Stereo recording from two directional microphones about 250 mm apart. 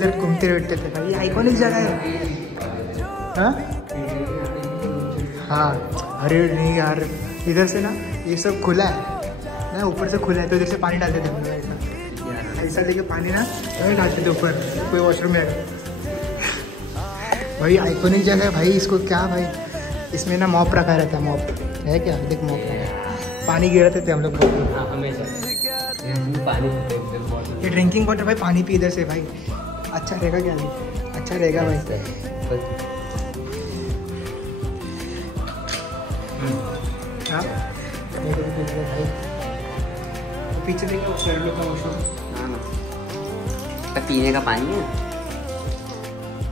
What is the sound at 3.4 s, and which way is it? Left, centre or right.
Speech, centre.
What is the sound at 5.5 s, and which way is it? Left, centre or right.
Speech, centre.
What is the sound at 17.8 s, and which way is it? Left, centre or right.
Speech, centre.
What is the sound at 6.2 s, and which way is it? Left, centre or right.
Speech, centre.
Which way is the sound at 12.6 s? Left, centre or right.
Centre.